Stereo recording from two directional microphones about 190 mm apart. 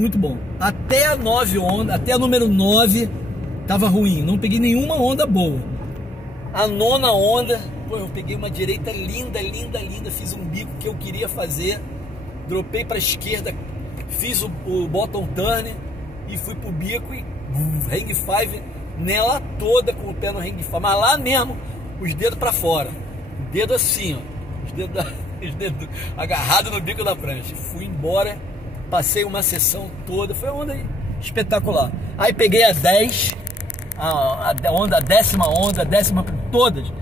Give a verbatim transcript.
Muito bom. Até a nove onda, até a número nove tava ruim, não peguei nenhuma onda boa. A nona onda, pô, eu peguei uma direita linda, linda, linda, fiz um bico que eu queria fazer, dropei para a esquerda, fiz o, o bottom turn e fui pro bico e uh, hang five nela toda com o pé no hang five, mas lá mesmo, os dedos para fora, o dedo assim, ó, os dedos, os dedos agarrados no bico da prancha. Fui embora, passei uma sessão toda, foi uma onda espetacular. Aí peguei a dez, a, a onda, a décima onda, a décima, todas.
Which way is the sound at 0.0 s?
15° left (ahead or behind).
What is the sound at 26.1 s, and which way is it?
Speech, 10° left (ahead or behind).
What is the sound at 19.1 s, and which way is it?
Speech, 15° left (ahead or behind).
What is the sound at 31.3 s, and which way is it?
Speech, 10° left (ahead or behind).